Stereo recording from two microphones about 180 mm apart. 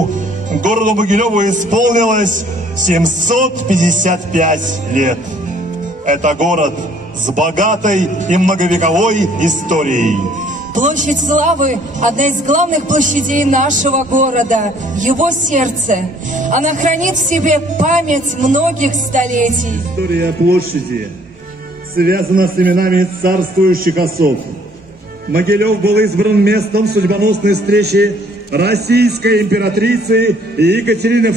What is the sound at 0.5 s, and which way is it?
A man's voice, 45° right (ahead or behind).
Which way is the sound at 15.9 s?
45° right (ahead or behind).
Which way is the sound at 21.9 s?
55° right (ahead or behind).